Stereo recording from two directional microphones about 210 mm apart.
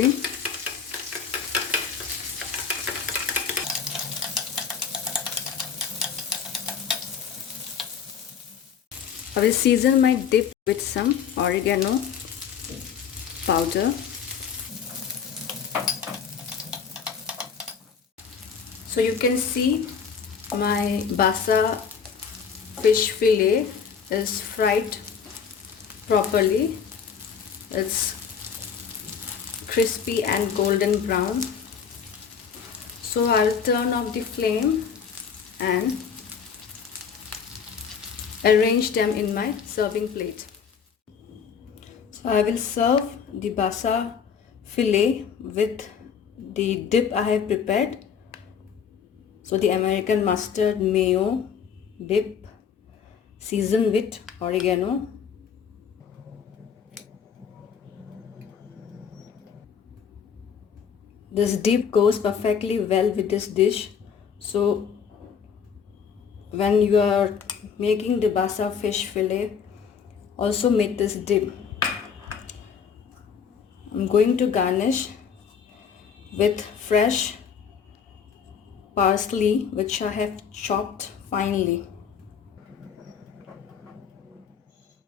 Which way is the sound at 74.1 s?
35° left (ahead or behind).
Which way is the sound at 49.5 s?
35° left (ahead or behind).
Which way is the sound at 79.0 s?
35° left (ahead or behind).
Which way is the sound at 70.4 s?
30° left (ahead or behind).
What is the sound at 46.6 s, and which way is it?
Speech, 35° left (ahead or behind).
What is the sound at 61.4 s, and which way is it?
Speech, 30° left (ahead or behind).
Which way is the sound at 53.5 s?
30° left (ahead or behind).